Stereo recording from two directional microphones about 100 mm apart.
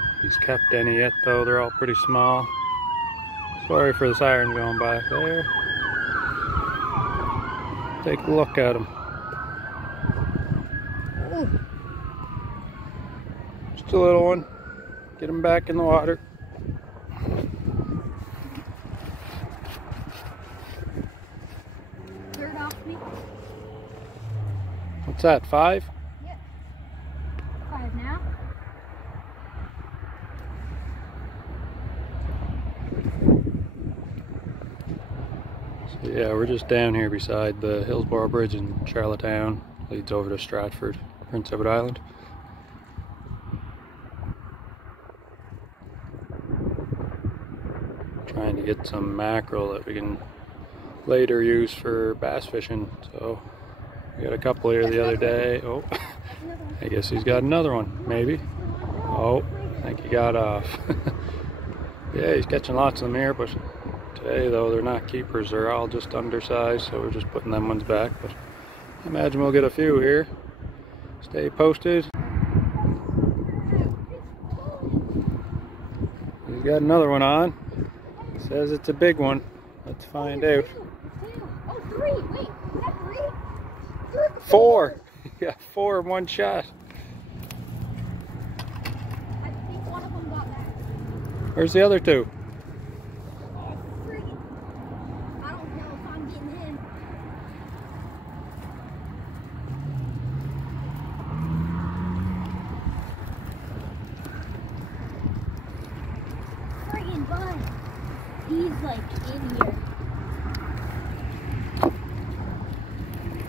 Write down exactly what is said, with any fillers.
He's kept any yet though, they're all pretty small. Sorry for the siren going by there. Take a look at them. Oh. Just a little one. Get him back in the water. Dirt off me. What's that, five? Yeah. Five now. So yeah, we're just down here beside the Hillsborough Bridge in Charlottetown. Leads over to Stratford, Prince Edward Island. Trying to get some mackerel that we can later use for bass fishing. So we got a couple here the other day. Oh, I guess he's got another one, maybe. Oh, I think he got off. Yeah, he's catching lots of them here, but today though they're not keepers, they're all just undersized, so we're just putting them ones back. But I imagine we'll get a few here. Stay posted. He's got another one on. Says it's a big one. Let's find out. Oh, three. Wait, is that three? Four. You got four in one shot. I think one of them got back. Where's the other two? Oh, freaking. I don't know if I'm getting him. Friggin' bud. He's like in here.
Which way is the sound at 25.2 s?
Centre (ahead or behind).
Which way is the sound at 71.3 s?
5° left (ahead or behind).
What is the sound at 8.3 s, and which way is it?
Emergency vehicle, 20° left (ahead or behind).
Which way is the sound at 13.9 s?
20° left (ahead or behind).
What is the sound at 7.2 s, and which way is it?
Emergency vehicle, 5° right (ahead or behind).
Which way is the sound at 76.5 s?
35° left (ahead or behind).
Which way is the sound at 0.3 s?
20° left (ahead or behind).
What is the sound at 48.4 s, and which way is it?
Speech, centre (ahead or behind).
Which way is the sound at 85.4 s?
15° left (ahead or behind).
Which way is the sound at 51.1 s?
Centre (ahead or behind).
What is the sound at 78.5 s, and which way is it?
Speech, 30° left (ahead or behind).